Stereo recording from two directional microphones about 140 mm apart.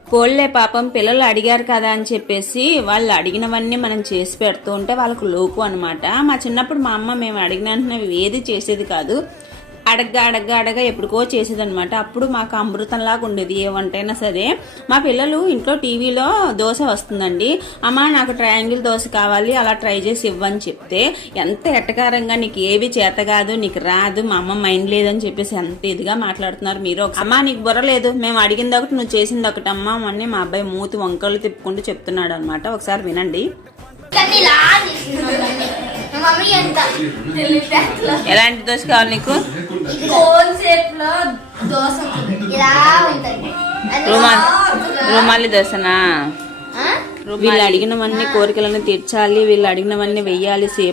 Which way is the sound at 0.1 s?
35° left (ahead or behind).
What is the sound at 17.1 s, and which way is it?
A woman's voice, 35° left (ahead or behind).